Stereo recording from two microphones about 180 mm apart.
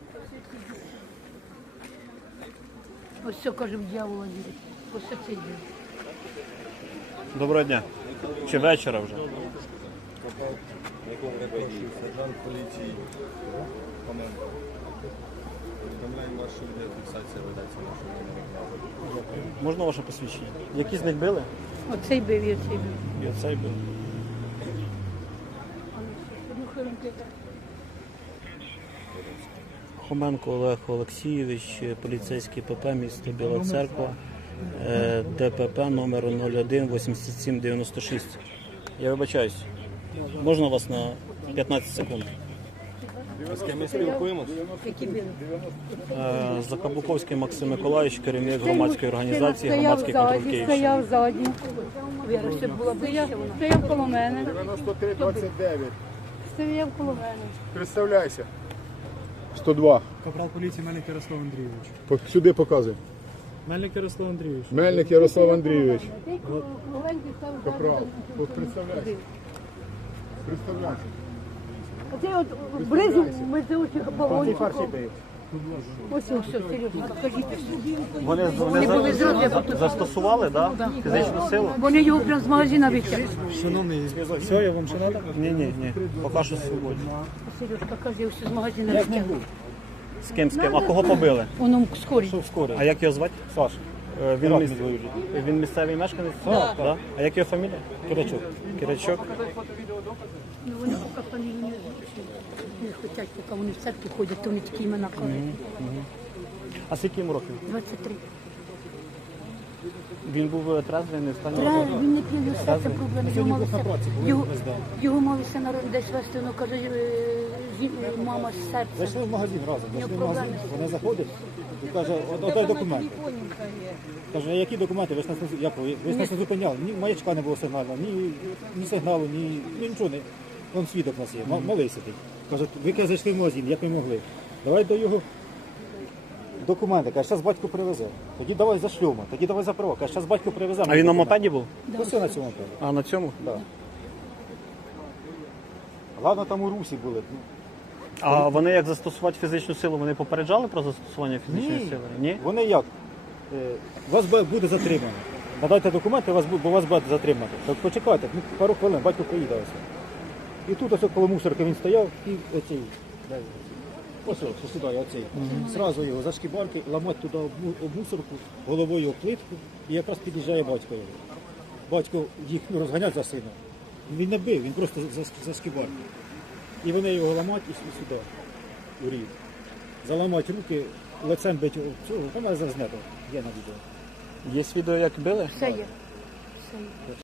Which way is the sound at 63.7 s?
45° right (ahead or behind).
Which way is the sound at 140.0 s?
30° right (ahead or behind).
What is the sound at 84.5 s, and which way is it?
Speech, 45° right (ahead or behind).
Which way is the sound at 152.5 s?
25° right (ahead or behind).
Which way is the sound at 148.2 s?
50° right (ahead or behind).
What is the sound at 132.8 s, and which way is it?
Speech, 60° right (ahead or behind).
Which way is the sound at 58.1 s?
10° left (ahead or behind).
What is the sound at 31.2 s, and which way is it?
A man's voice, 50° right (ahead or behind).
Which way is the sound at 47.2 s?
40° right (ahead or behind).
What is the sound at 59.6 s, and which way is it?
Speech, 30° right (ahead or behind).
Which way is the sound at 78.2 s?
20° right (ahead or behind).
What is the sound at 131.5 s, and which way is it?
Speech, 40° right (ahead or behind).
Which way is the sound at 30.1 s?
30° right (ahead or behind).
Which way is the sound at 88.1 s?
10° right (ahead or behind).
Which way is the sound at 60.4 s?
55° right (ahead or behind).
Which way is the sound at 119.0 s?
25° right (ahead or behind).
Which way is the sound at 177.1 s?
40° right (ahead or behind).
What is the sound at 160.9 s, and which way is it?
Speech, 35° right (ahead or behind).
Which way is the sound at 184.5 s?
30° right (ahead or behind).